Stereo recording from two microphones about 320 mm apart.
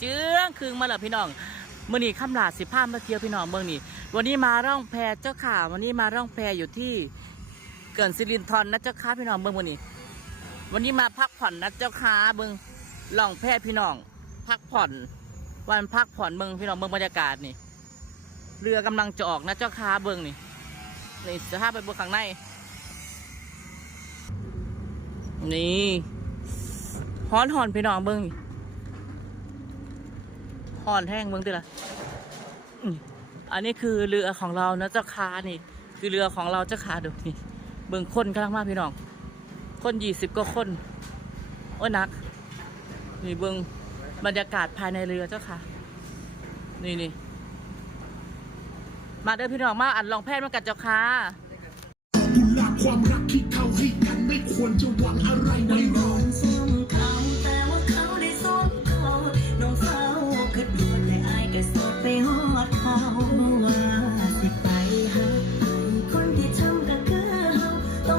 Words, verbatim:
เจื้องคืนมาแล้วพี่น้องมื่อนี้ค่ำลาสิบห้ามาเที่ยวพี่น้องเมืองนี้วันนี้มาร่องแพเจ้าข่าวันนี้มาร่องแพอยู่ที่เกินสิรินธรนะเจ้าข่าพี่น้องเมืองวันนี้วันนี้มาพักผ่อนนะเจ้าข่าเมืองร่องแพพี่น้องพักผ่อนวันพักผ่อนเมืองพี่น้องเมืองบรรยากาศนี่เรือกำลังจะออกนะเจ้าข่าเมืองนี่นี่สภาพไปบนข้างในนี่ฮ้อนหอนพี่น้องเมืองหอนแห้งเมืองติละอันนี้คือเรือของเรานะเจ้าข่านี่คือเรือของเราเจ้าข่าดูนี่เบื้องคนกำลังมาพี่น้องคนยี่สิบก็คนโอ้นักนี่เบื้องบรรยากาศภายในเรือเจ้าข่านี่นี่มาเด้อพี่น้องมาอัดลองแพทย์มากัดเจ้าข่าบุญรักความรักที่เขาให้กันไม่ควรจะหวังอะไรในเราแต่ว่าเขาได้สอนเขาน้องสาวคือดวงแต่อายก็สดไปฮอดเขาว่าสิไปหาคนที่ทำกับ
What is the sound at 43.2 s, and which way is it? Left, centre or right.
Speech, centre.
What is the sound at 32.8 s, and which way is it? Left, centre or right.
Speech, centre.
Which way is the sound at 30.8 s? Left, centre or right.
Centre.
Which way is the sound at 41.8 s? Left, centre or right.
Centre.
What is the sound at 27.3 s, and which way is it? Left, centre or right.
Speech, centre.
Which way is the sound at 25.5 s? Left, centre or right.
Centre.